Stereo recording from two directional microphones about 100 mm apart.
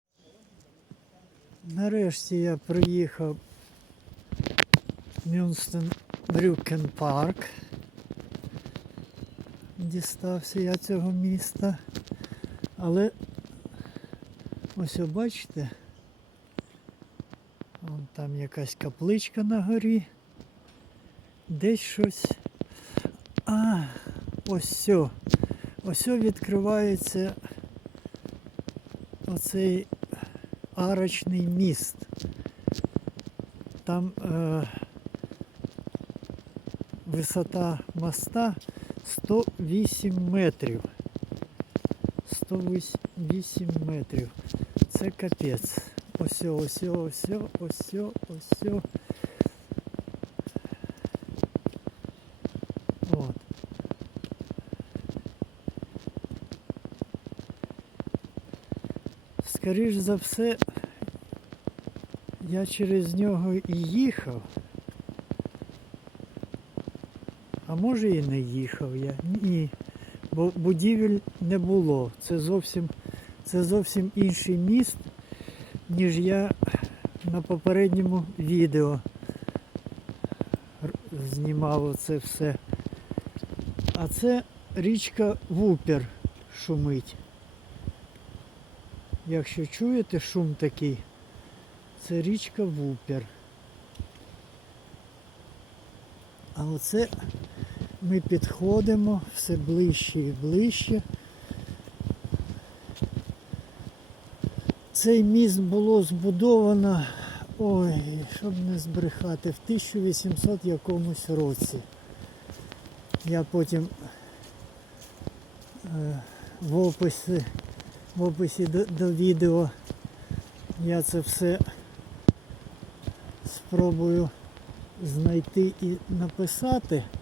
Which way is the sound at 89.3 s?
10° left (ahead or behind).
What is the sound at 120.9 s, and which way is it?
Speech, 30° left (ahead or behind).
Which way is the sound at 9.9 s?
25° left (ahead or behind).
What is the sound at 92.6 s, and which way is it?
Speech, 5° left (ahead or behind).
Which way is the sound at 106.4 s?
40° left (ahead or behind).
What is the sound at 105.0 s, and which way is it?
Speech, 30° left (ahead or behind).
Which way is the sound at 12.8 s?
20° left (ahead or behind).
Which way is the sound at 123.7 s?
35° left (ahead or behind).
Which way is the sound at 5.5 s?
15° left (ahead or behind).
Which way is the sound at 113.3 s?
35° left (ahead or behind).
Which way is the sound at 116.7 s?
30° left (ahead or behind).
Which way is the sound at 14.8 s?
5° left (ahead or behind).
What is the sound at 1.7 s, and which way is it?
Speech, 15° left (ahead or behind).